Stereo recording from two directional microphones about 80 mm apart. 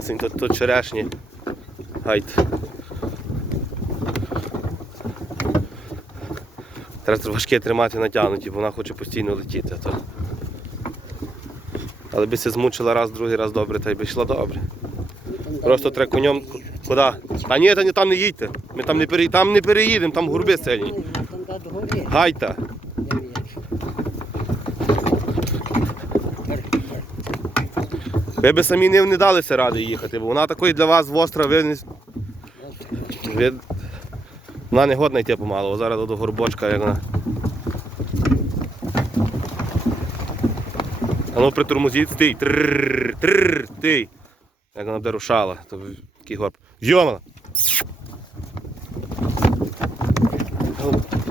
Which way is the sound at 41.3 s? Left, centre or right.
Centre.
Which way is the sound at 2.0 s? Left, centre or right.
Left.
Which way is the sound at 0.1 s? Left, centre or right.
Left.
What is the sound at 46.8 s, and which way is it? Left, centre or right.
Speech, centre.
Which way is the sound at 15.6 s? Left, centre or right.
Centre.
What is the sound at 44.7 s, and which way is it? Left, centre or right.
Speech, centre.